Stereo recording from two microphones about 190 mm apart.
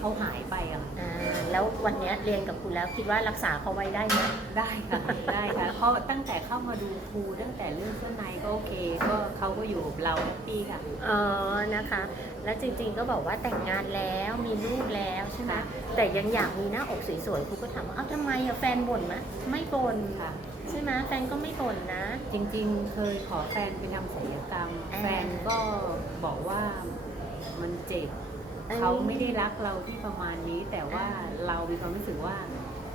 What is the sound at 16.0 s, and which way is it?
Speech, 15° left (ahead or behind).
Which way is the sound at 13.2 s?
10° left (ahead or behind).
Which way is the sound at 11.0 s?
10° left (ahead or behind).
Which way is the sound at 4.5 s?
15° right (ahead or behind).